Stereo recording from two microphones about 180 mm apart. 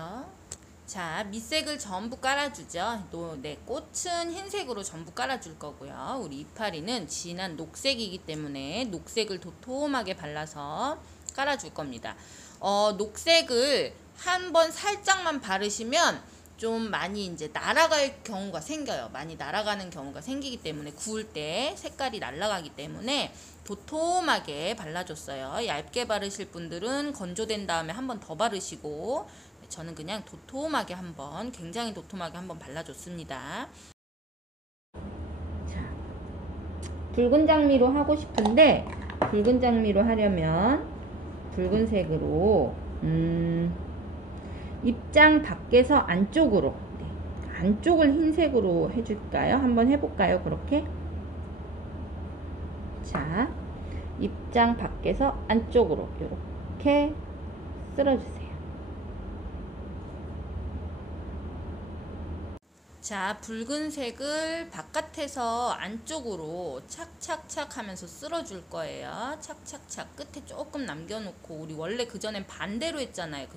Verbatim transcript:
자, 밑색을 전부 깔아주죠. 또, 네, 꽃은 흰색으로 전부 깔아줄 거고요. 우리 이파리는 진한 녹색이기 때문에 녹색을 도톰하게 발라서 깔아줄 겁니다. 어, 녹색을 한번 살짝만 바르시면 좀 많이 이제 날아갈 경우가 생겨요. 많이 날아가는 경우가 생기기 때문에 구울 때 색깔이 날아가기 때문에 도톰하게 발라줬어요. 얇게 바르실 분들은 건조된 다음에 한 번 더 바르시고, 저는 그냥 도톰하게 한번, 굉장히 도톰하게 한번 발라줬습니다. 자, 붉은 장미로 하고 싶은데 붉은 장미로 하려면 붉은색으로 음, 입장 밖에서 안쪽으로, 네, 안쪽을 흰색으로 해줄까요? 한번 해볼까요? 그렇게. 자, 입장 밖에서 안쪽으로 이렇게 쓸어주세요. 자, 붉은색을 바깥에서 안쪽으로 착착착 하면서 쓸어줄 거예요. 착착착 끝에 조금 남겨놓고, 우리 원래 그전엔 반대로 했잖아요.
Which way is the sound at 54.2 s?
40° right (ahead or behind).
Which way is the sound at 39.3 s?
45° right (ahead or behind).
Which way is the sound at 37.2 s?
45° right (ahead or behind).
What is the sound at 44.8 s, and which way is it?
A woman's voice, 50° right (ahead or behind).